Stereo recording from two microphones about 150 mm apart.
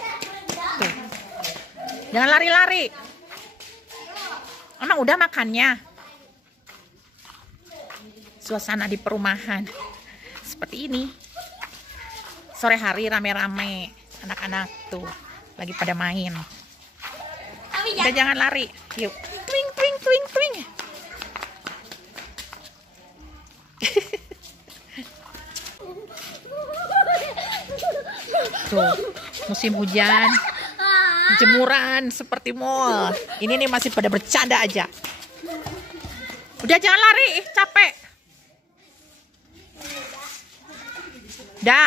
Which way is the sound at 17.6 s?
Centre (ahead or behind).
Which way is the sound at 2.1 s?
5° left (ahead or behind).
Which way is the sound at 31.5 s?
5° right (ahead or behind).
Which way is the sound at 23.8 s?
Centre (ahead or behind).